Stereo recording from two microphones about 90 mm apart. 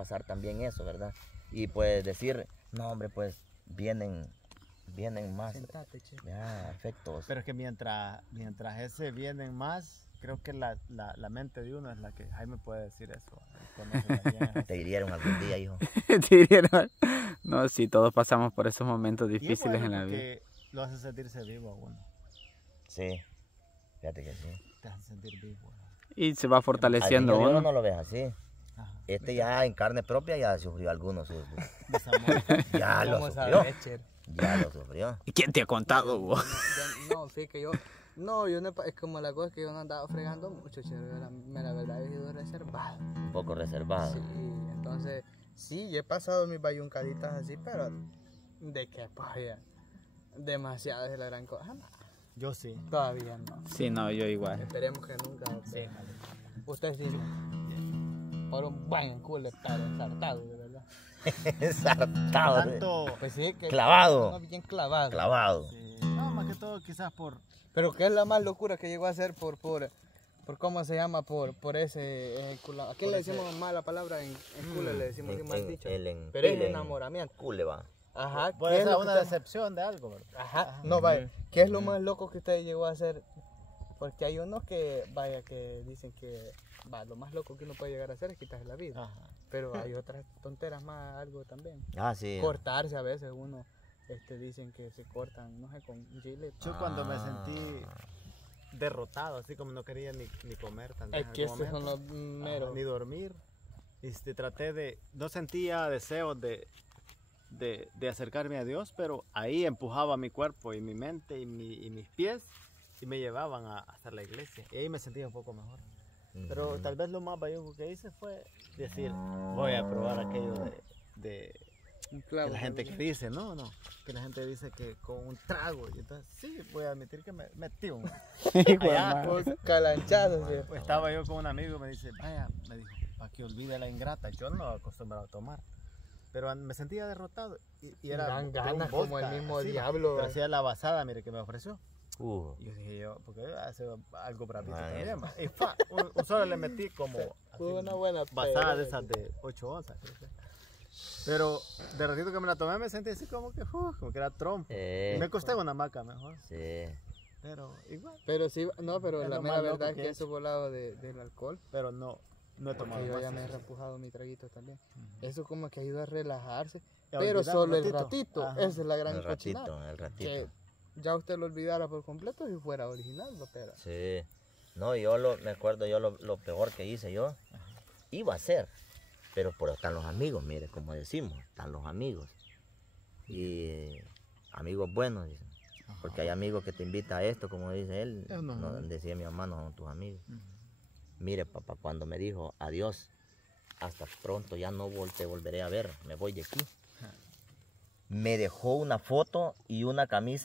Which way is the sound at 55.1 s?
55° right (ahead or behind).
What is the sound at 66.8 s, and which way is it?
Speech, 40° right (ahead or behind).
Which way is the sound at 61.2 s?
Centre (ahead or behind).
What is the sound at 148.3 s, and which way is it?
A man's voice, 20° right (ahead or behind).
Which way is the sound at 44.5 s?
40° left (ahead or behind).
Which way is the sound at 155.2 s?
40° right (ahead or behind).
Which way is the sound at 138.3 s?
40° left (ahead or behind).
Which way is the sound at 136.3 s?
35° right (ahead or behind).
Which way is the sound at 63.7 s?
10° right (ahead or behind).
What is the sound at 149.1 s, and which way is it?
Speech, 35° right (ahead or behind).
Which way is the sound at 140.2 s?
45° right (ahead or behind).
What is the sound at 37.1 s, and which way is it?
Speech, 40° left (ahead or behind).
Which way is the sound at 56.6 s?
55° left (ahead or behind).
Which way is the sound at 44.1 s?
45° left (ahead or behind).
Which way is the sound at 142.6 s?
35° right (ahead or behind).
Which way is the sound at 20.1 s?
45° right (ahead or behind).